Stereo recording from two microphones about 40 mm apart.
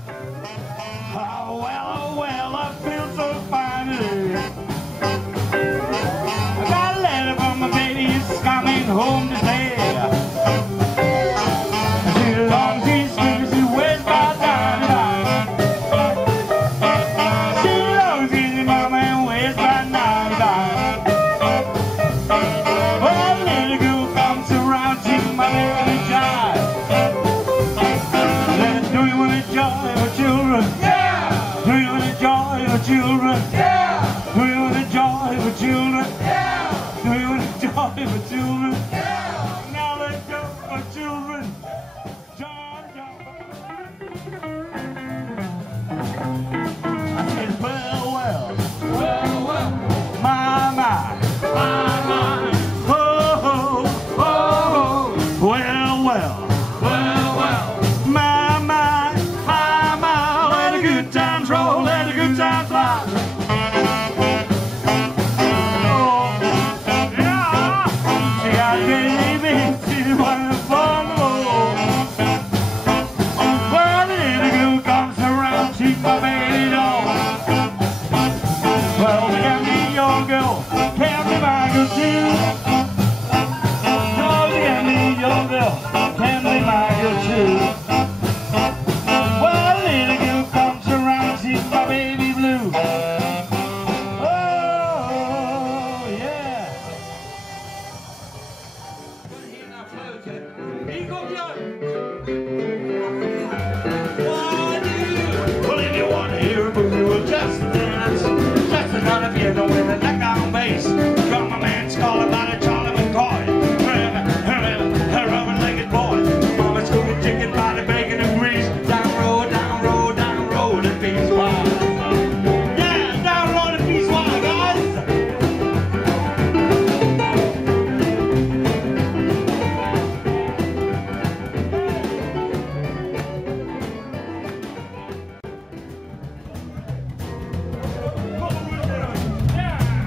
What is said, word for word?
Oh, well, oh, well, I feel so fine today. I got a letter from my baby, she's coming home today. She's long, she's skinny, she weighs about nine pounds. She's long, she's mama, and weighs about nine pounds. Well, little girl comes around, she's my baby child. Let's do you with joy, your children. Do you enjoy your children? Yeah! Do you enjoy your children? Yeah! Do you enjoy your children? Yeah! Now let's go for children. John, John. I said, well, well. Well, well. My, my. My, my. Oh, oh, oh, oh. Well, well. Well, well. My, my. My, my. Let the good times roll. Let the good times fly. Oh, yeah. She got a baby. She's wonderful. Well, the little girl comes around. She's my baby doll. Well, can't be your girl. Can't be my girl too. No, can't be your girl. Can't be my girl too. Well, the little girl comes around. She's my baby blue. Oh, yeah. Well, if you want to hear a boogie, well, just dance. Just another piano with a neck on bass. Got my man's calling about a Charlie McCoy. Her over-legged boy. Mama's cooking chicken, body bacon and grease. Down road, down road, down road, and peace wide. Yeah, down road and peace wide, guys.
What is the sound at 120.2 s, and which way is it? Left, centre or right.
Music, centre.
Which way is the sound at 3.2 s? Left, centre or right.
Centre.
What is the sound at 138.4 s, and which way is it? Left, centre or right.
Music, centre.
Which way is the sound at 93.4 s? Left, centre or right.
Centre.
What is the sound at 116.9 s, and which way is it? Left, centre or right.
Music, centre.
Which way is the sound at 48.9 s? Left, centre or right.
Centre.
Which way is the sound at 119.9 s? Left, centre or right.
Centre.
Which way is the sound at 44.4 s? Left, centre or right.
Centre.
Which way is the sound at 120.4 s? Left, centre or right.
Centre.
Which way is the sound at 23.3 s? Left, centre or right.
Centre.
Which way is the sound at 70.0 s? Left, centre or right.
Centre.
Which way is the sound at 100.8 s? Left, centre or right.
Centre.